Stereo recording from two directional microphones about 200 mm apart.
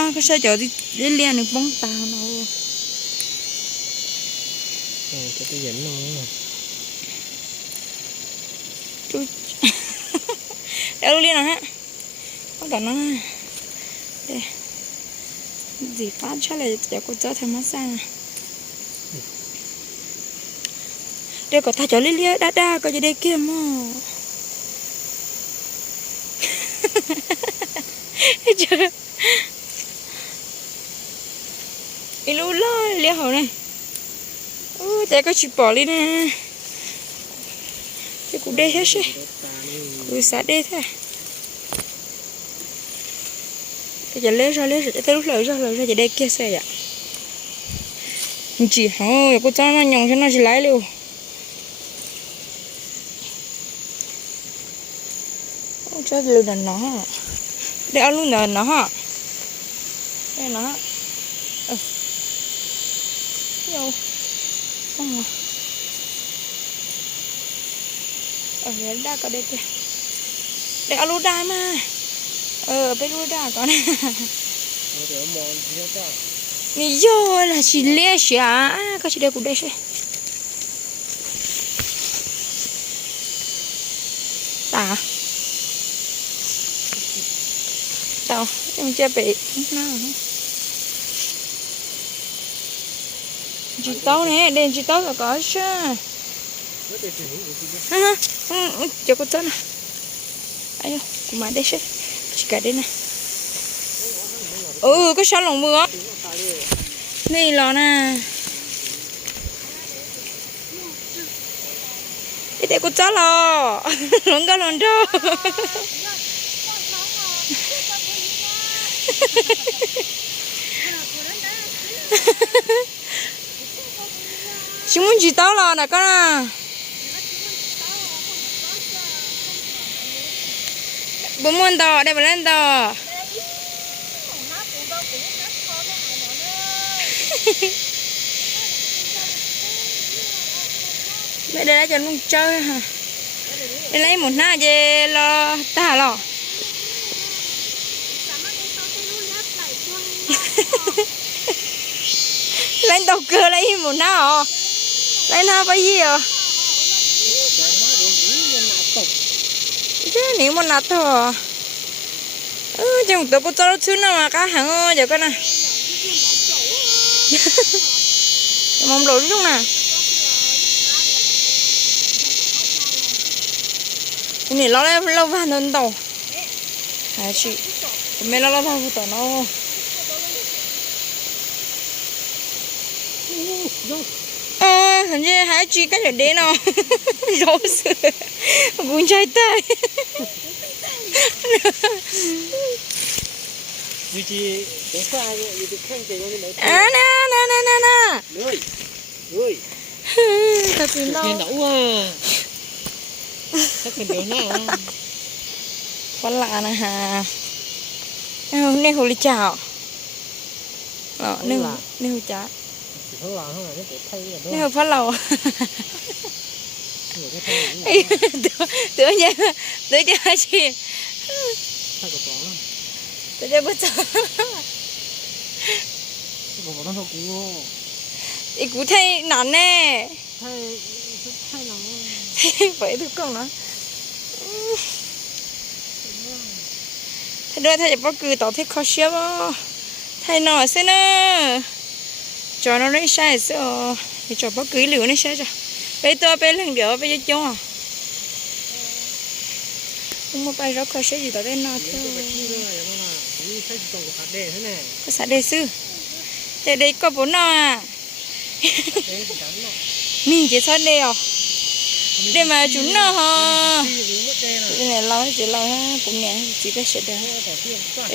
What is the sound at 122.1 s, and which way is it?
Speech, 10° right (ahead or behind).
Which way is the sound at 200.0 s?
20° right (ahead or behind).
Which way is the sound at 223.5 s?
10° left (ahead or behind).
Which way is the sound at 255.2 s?
Centre (ahead or behind).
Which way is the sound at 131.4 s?
5° left (ahead or behind).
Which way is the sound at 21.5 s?
Centre (ahead or behind).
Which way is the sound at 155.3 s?
15° right (ahead or behind).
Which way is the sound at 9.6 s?
Centre (ahead or behind).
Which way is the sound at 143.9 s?
15° left (ahead or behind).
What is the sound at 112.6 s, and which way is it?
Speech, 15° right (ahead or behind).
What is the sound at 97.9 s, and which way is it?
Speech, centre (ahead or behind).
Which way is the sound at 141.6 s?
20° left (ahead or behind).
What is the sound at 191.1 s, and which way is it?
Speech, 5° left (ahead or behind).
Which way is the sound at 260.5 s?
Centre (ahead or behind).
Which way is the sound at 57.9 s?
5° left (ahead or behind).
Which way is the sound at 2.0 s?
35° left (ahead or behind).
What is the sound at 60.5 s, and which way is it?
Speech, 15° left (ahead or behind).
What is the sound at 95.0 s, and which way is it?
Speech, 10° right (ahead or behind).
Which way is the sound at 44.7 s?
5° right (ahead or behind).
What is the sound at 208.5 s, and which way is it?
Speech, 10° right (ahead or behind).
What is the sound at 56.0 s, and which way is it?
Speech, 35° left (ahead or behind).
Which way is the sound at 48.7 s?
30° left (ahead or behind).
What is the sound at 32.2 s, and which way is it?
Speech, 15° right (ahead or behind).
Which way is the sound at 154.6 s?
70° right (ahead or behind).